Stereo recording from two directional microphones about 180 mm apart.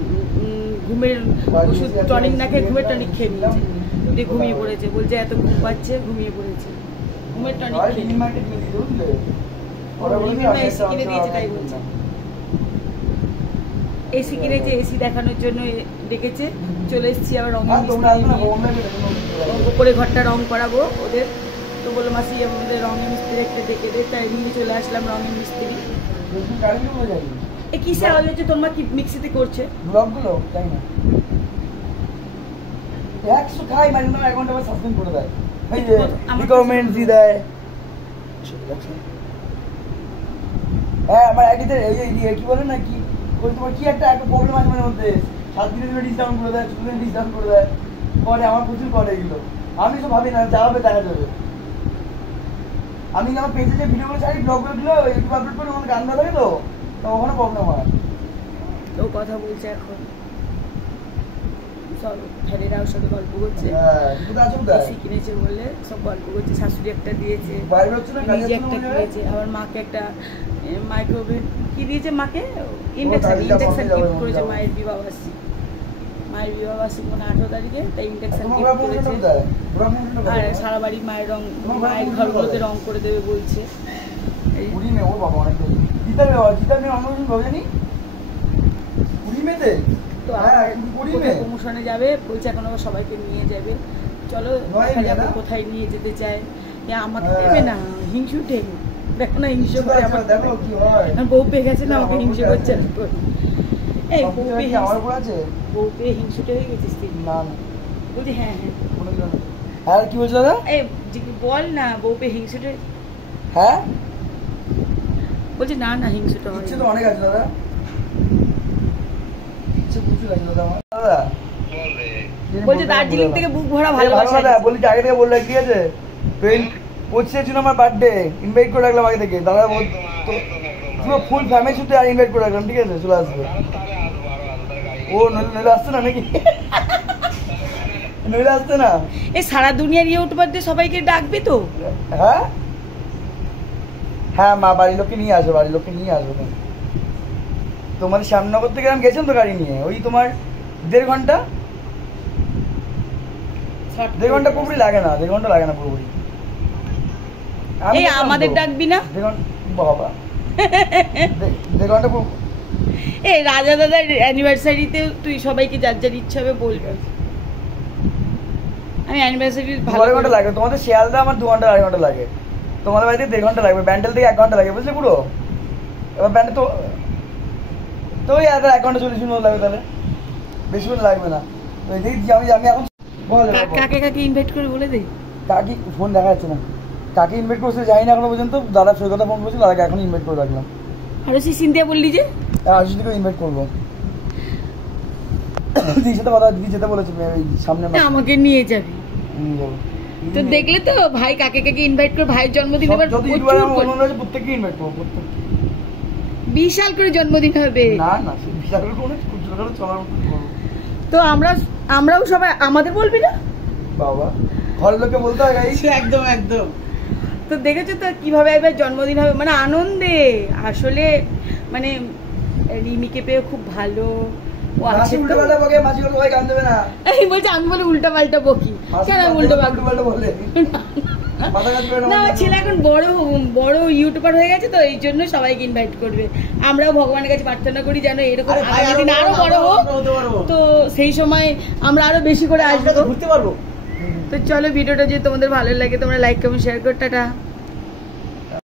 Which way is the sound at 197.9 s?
55° left (ahead or behind).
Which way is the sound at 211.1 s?
10° left (ahead or behind).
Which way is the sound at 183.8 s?
60° left (ahead or behind).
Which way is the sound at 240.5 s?
55° left (ahead or behind).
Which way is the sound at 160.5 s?
Centre (ahead or behind).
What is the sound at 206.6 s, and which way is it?
A woman's voice, 60° left (ahead or behind).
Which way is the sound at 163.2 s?
5° left (ahead or behind).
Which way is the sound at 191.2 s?
45° left (ahead or behind).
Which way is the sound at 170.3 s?
10° left (ahead or behind).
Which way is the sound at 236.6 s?
40° left (ahead or behind).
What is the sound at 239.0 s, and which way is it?
A woman's voice, 45° left (ahead or behind).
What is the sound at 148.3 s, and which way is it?
A man's voice, 10° left (ahead or behind).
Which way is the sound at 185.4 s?
10° right (ahead or behind).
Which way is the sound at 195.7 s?
15° right (ahead or behind).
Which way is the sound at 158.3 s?
5° right (ahead or behind).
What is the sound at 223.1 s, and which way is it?
A woman's voice, 15° left (ahead or behind).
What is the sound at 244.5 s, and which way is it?
Speech, 5° left (ahead or behind).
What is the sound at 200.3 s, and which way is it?
A woman's voice, 55° left (ahead or behind).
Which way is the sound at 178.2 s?
Centre (ahead or behind).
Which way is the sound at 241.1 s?
30° left (ahead or behind).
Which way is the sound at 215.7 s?
40° right (ahead or behind).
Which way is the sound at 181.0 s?
10° right (ahead or behind).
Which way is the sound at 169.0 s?
Centre (ahead or behind).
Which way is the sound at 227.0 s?
30° left (ahead or behind).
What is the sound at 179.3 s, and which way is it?
A woman's voice, 10° right (ahead or behind).